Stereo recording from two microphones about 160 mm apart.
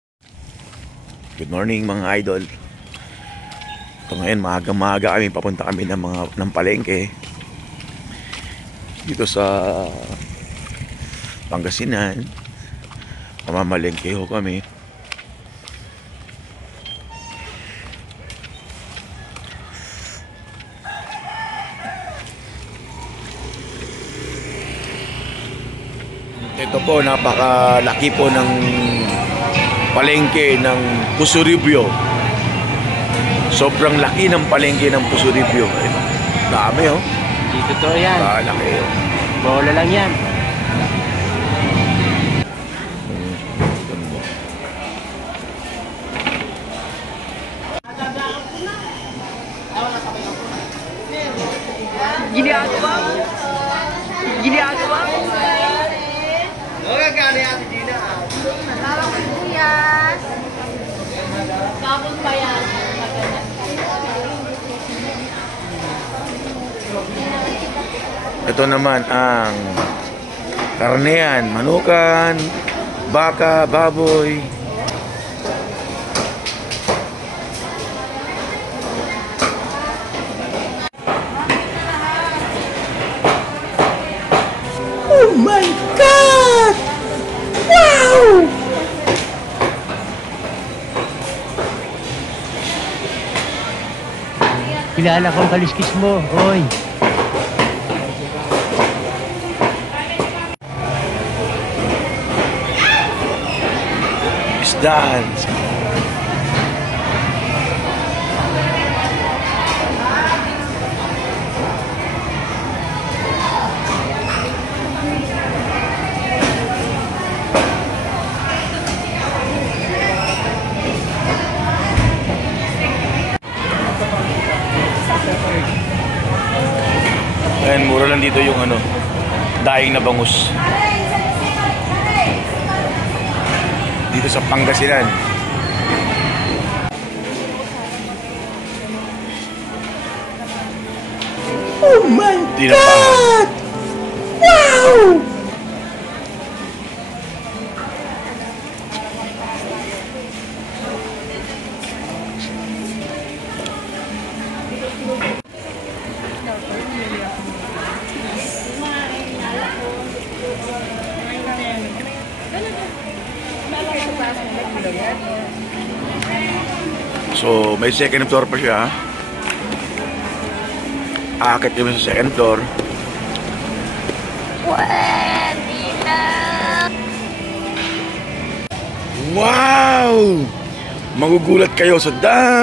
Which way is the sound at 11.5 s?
5° left (ahead or behind).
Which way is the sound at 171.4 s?
10° left (ahead or behind).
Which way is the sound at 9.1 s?
25° left (ahead or behind).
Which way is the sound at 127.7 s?
10° left (ahead or behind).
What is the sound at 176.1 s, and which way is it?
Child singing, centre (ahead or behind).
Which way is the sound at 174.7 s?
Centre (ahead or behind).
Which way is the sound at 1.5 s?
5° left (ahead or behind).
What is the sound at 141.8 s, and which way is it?
Speech, centre (ahead or behind).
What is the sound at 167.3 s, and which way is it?
Speech, 10° left (ahead or behind).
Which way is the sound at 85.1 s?
Centre (ahead or behind).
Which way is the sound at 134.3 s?
15° left (ahead or behind).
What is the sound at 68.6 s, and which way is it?
Speech, 20° left (ahead or behind).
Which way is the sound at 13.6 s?
10° left (ahead or behind).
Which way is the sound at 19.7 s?
15° left (ahead or behind).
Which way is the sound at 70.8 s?
10° left (ahead or behind).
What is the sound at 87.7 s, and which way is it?
Music, centre (ahead or behind).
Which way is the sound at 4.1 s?
10° left (ahead or behind).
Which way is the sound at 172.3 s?
10° right (ahead or behind).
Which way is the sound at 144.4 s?
Centre (ahead or behind).